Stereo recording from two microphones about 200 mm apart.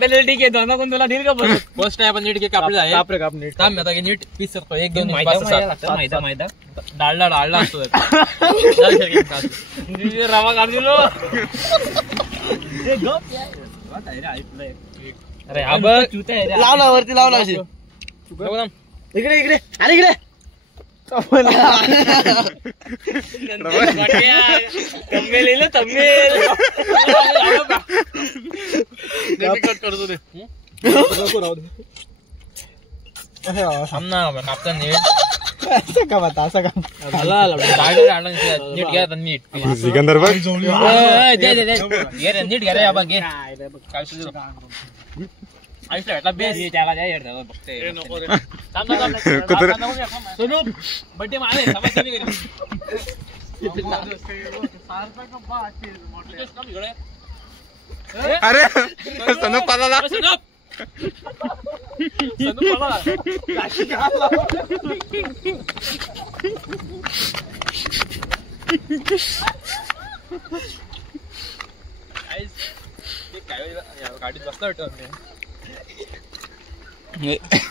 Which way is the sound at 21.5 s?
65° right (ahead or behind).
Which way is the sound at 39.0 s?
Centre (ahead or behind).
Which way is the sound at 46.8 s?
40° right (ahead or behind).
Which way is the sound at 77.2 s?
25° right (ahead or behind).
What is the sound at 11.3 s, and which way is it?
Speech, 10° right (ahead or behind).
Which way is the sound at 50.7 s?
25° right (ahead or behind).